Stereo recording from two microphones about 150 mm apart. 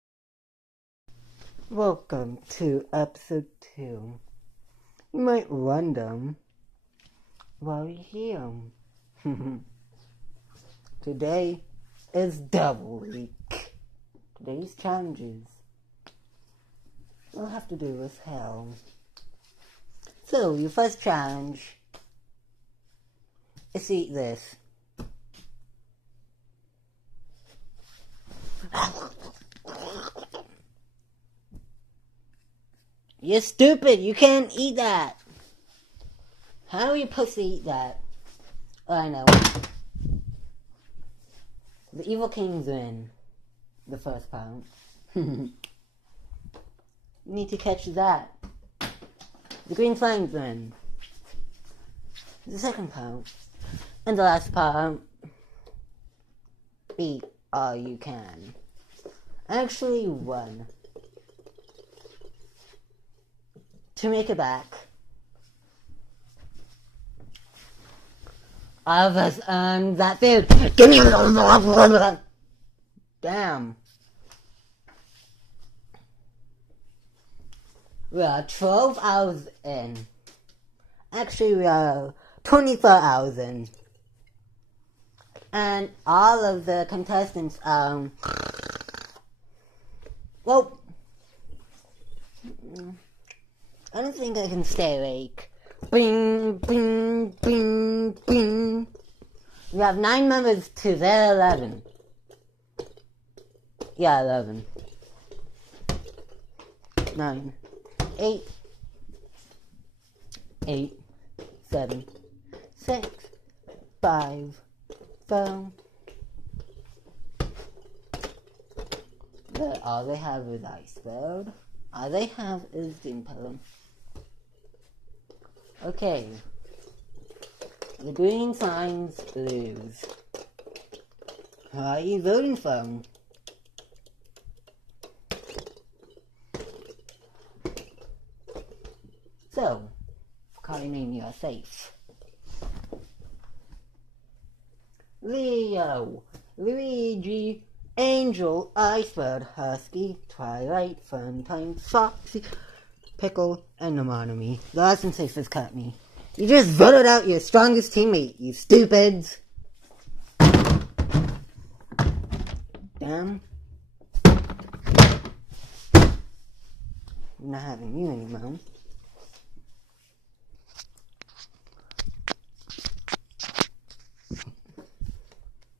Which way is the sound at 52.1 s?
25° right (ahead or behind).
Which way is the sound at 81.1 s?
35° right (ahead or behind).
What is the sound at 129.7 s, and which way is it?
Dishes, 45° right (ahead or behind).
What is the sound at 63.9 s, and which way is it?
Speech, 35° right (ahead or behind).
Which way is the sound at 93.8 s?
45° right (ahead or behind).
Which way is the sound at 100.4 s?
20° right (ahead or behind).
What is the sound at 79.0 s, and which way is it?
A woman's voice, 30° right (ahead or behind).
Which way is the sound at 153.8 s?
30° right (ahead or behind).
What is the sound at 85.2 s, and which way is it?
A woman's voice, 20° right (ahead or behind).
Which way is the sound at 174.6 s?
25° right (ahead or behind).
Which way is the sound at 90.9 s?
25° right (ahead or behind).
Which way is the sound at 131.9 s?
50° right (ahead or behind).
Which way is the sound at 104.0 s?
10° left (ahead or behind).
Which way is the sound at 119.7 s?
35° right (ahead or behind).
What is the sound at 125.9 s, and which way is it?
Speech, 30° right (ahead or behind).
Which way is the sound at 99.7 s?
10° right (ahead or behind).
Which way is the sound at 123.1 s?
40° right (ahead or behind).